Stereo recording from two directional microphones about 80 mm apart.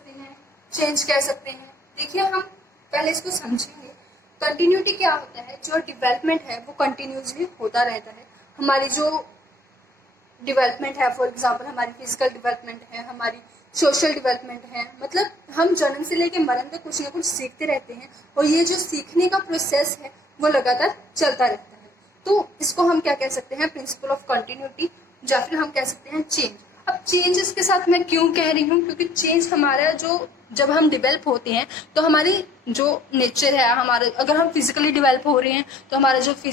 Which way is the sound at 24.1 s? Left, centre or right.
Left.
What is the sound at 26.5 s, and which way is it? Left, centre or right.
A woman's voice, left.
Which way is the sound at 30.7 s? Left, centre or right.
Left.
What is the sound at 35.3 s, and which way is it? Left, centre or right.
A woman's voice, left.